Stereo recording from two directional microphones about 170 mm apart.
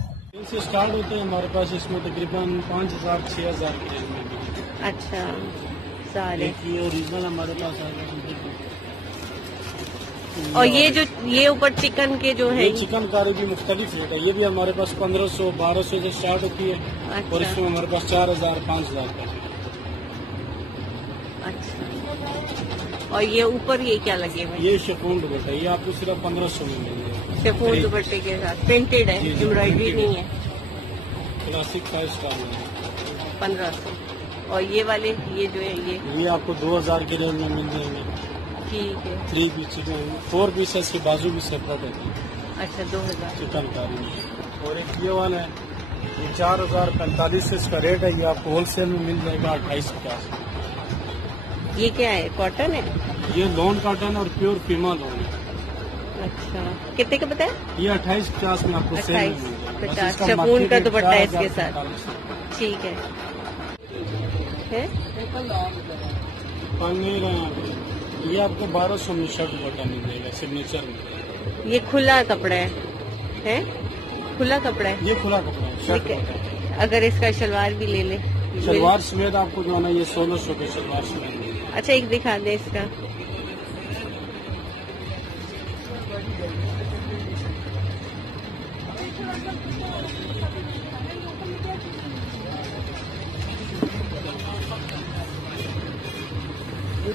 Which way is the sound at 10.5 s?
Centre (ahead or behind).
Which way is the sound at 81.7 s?
Centre (ahead or behind).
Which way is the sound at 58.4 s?
10° right (ahead or behind).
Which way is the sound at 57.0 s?
Centre (ahead or behind).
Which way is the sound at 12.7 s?
30° right (ahead or behind).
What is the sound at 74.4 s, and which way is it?
Speech, centre (ahead or behind).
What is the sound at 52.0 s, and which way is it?
Speech, centre (ahead or behind).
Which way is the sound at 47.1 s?
15° right (ahead or behind).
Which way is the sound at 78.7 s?
35° left (ahead or behind).